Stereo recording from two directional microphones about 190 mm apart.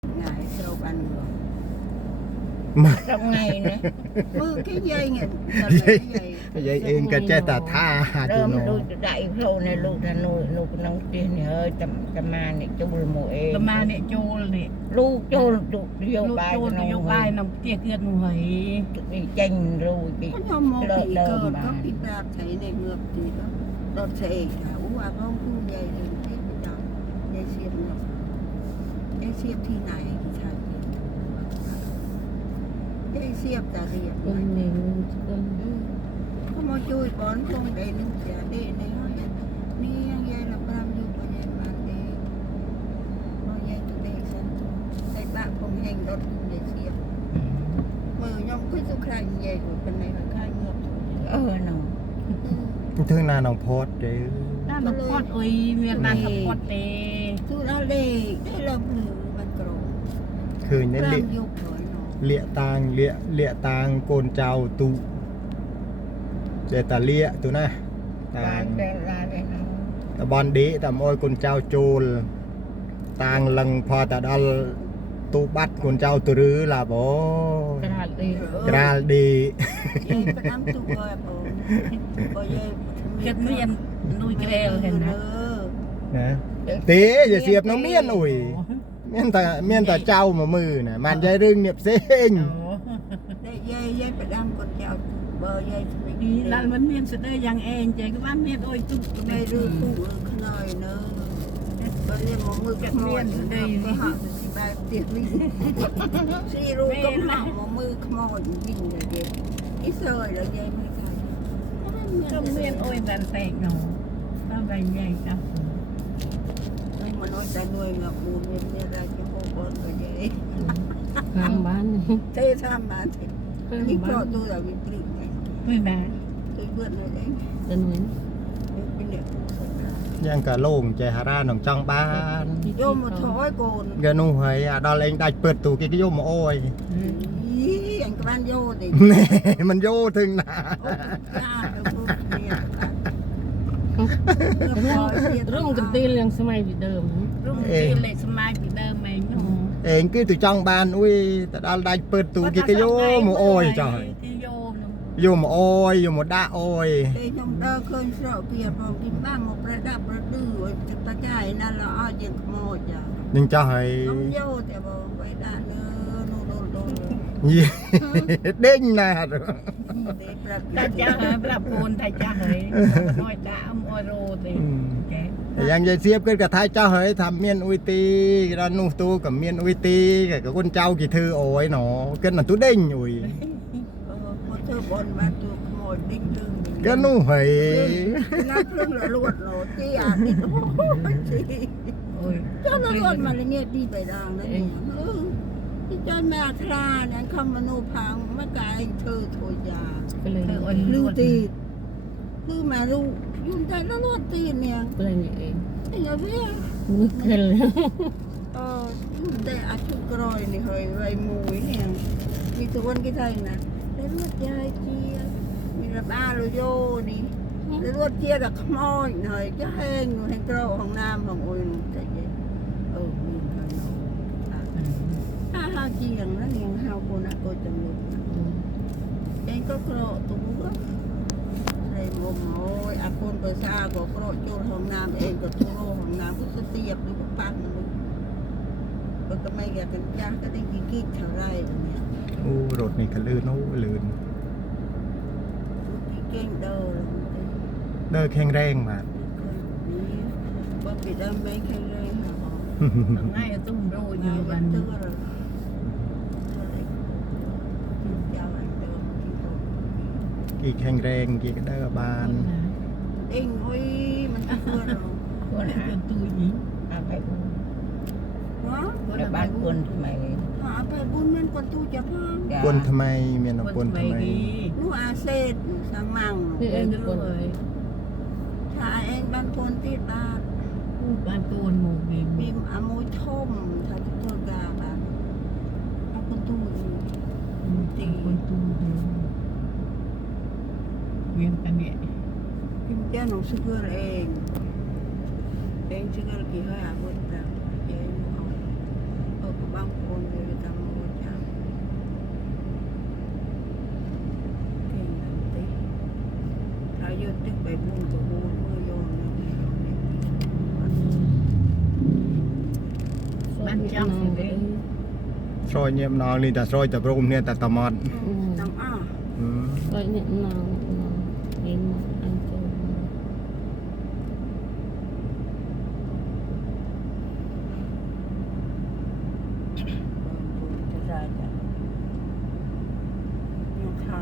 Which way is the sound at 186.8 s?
15° left (ahead or behind).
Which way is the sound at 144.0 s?
20° left (ahead or behind).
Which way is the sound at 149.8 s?
15° left (ahead or behind).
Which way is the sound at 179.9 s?
10° left (ahead or behind).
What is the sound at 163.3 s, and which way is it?
Speech, 10° left (ahead or behind).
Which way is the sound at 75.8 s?
15° left (ahead or behind).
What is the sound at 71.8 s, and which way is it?
Speech, 10° left (ahead or behind).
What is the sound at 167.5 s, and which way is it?
Speech, 10° left (ahead or behind).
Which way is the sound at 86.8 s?
15° left (ahead or behind).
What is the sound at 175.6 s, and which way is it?
Speech, 15° left (ahead or behind).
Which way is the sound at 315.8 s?
Centre (ahead or behind).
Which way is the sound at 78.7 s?
15° left (ahead or behind).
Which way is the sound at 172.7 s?
15° left (ahead or behind).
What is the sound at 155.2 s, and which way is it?
Speech, 10° left (ahead or behind).